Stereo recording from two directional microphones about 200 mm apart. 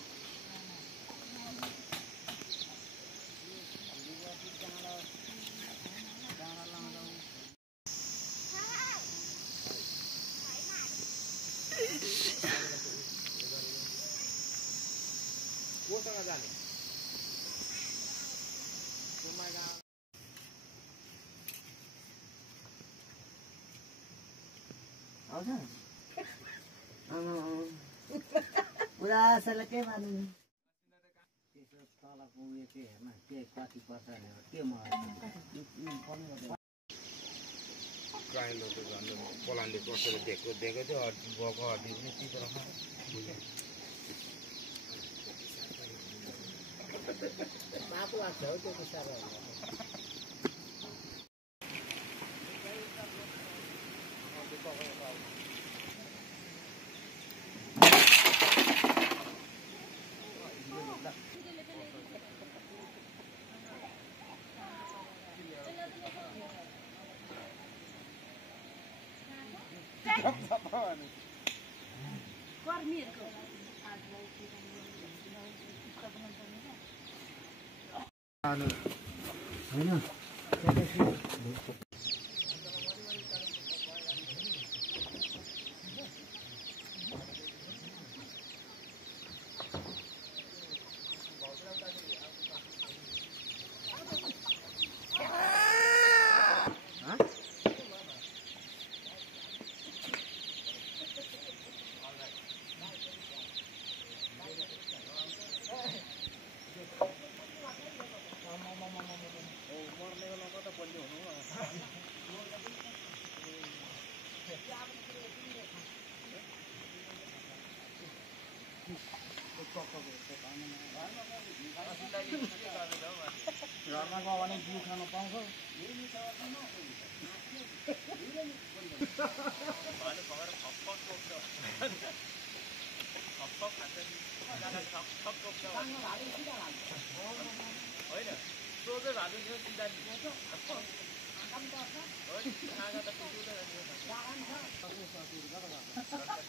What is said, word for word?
पुरा साला के मान्नु नि त्यसो तलको उयो के हेर्न के कति पर्छ भनेर के म गाइलो त झन् पोलान्डले कसरी दिएको दिएको थियो बको हड्डी पनि चित्र बाबु लाग्छ हो त्यो साह्रो कर्मीहरुको हैन घरमा गयो भने जिउ खान पाउँछ होइन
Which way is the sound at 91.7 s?
50° left (ahead or behind).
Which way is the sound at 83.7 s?
45° left (ahead or behind).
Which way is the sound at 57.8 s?
5° right (ahead or behind).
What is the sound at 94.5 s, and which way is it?
Cat, 50° left (ahead or behind).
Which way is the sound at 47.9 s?
55° left (ahead or behind).